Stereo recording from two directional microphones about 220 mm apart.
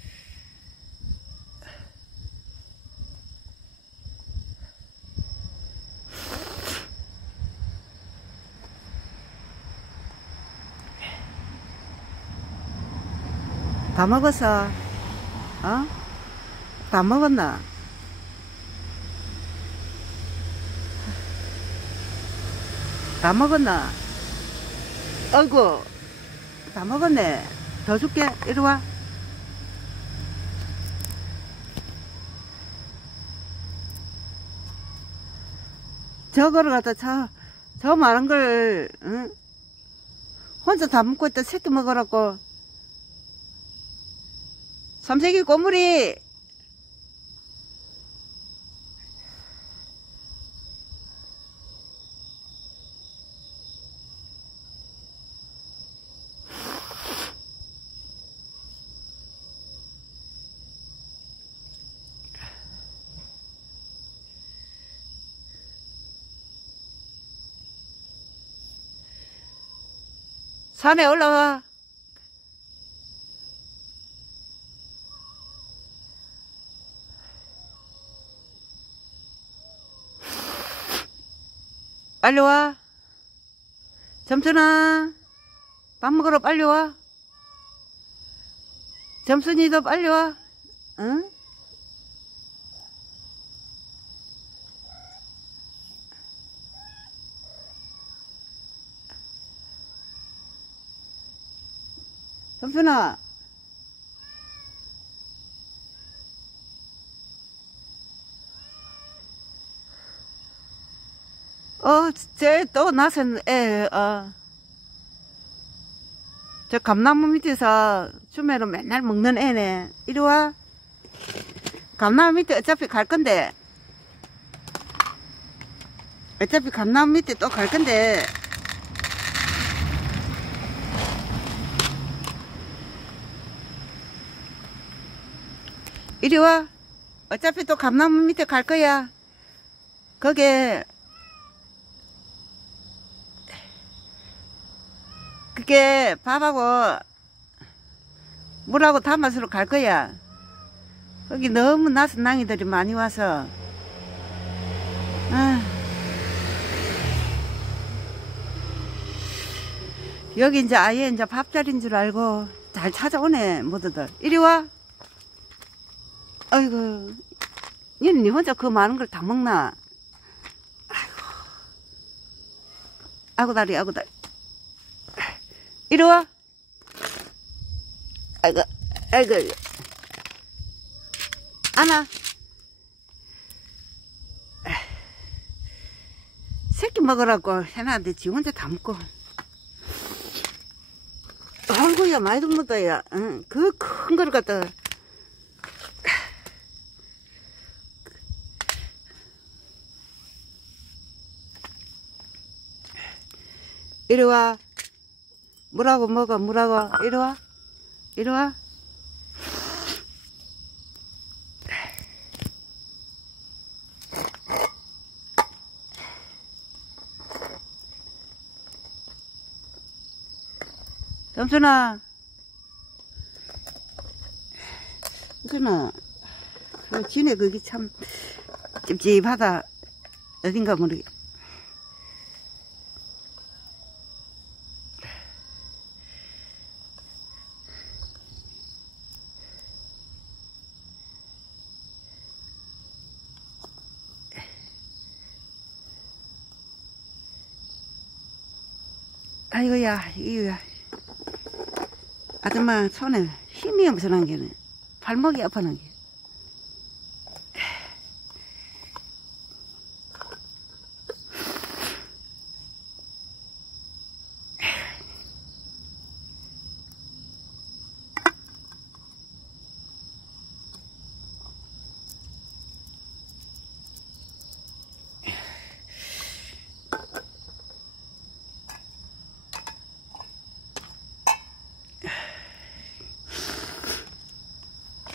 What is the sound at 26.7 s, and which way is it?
Speech, 10° right (ahead or behind).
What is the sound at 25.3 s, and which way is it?
Speech, 40° right (ahead or behind).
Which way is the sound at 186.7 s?
5° right (ahead or behind).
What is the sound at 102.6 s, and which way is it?
Speech, 10° left (ahead or behind).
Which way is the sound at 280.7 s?
30° left (ahead or behind).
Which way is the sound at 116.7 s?
5° right (ahead or behind).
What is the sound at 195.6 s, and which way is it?
Dog, centre (ahead or behind).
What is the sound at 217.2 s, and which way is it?
Cricket, 15° left (ahead or behind).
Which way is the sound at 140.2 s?
5° right (ahead or behind).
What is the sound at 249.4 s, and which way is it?
Speech, 5° right (ahead or behind).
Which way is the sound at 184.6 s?
Centre (ahead or behind).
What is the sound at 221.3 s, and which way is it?
Speech, 5° left (ahead or behind).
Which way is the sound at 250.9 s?
15° left (ahead or behind).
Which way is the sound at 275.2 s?
20° right (ahead or behind).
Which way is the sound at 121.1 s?
30° left (ahead or behind).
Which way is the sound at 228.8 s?
5° right (ahead or behind).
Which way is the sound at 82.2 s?
Centre (ahead or behind).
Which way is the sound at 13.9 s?
15° right (ahead or behind).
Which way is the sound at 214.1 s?
45° left (ahead or behind).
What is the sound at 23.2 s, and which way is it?
Speech, 5° right (ahead or behind).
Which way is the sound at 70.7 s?
5° right (ahead or behind).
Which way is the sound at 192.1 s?
20° right (ahead or behind).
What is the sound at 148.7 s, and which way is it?
Speech, 5° right (ahead or behind).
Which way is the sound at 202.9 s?
15° right (ahead or behind).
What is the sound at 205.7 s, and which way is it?
Speech, 15° right (ahead or behind).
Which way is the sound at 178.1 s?
20° right (ahead or behind).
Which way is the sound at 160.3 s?
5° right (ahead or behind).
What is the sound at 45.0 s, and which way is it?
Speech, 5° right (ahead or behind).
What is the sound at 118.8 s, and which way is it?
Speech, 5° right (ahead or behind).